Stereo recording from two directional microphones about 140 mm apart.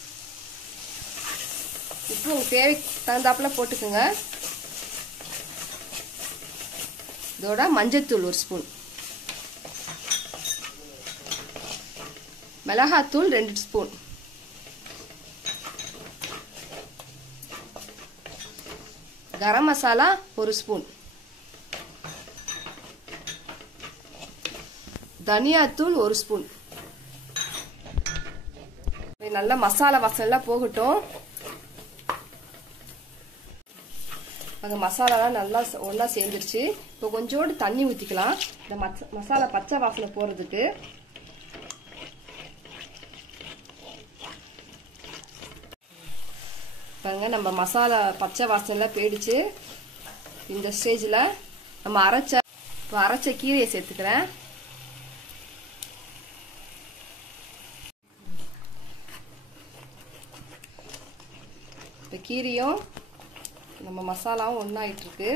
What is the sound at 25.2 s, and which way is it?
Speech, 25° right (ahead or behind).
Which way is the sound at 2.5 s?
20° right (ahead or behind).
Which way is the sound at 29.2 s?
20° right (ahead or behind).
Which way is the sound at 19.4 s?
25° right (ahead or behind).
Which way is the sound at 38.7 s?
60° right (ahead or behind).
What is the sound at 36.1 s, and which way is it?
Speech, 40° right (ahead or behind).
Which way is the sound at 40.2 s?
45° right (ahead or behind).